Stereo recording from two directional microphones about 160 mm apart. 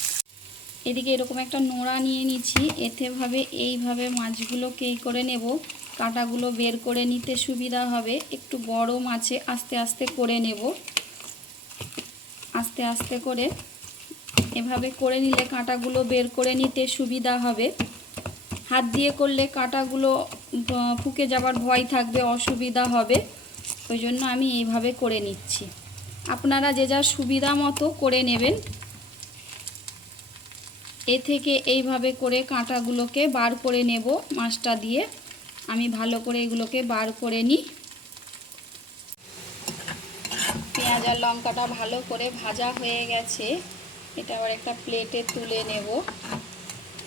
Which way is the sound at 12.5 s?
35° left (ahead or behind).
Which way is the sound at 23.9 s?
35° left (ahead or behind).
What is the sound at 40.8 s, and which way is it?
Speech, 45° left (ahead or behind).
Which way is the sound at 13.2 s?
40° left (ahead or behind).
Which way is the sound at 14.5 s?
40° left (ahead or behind).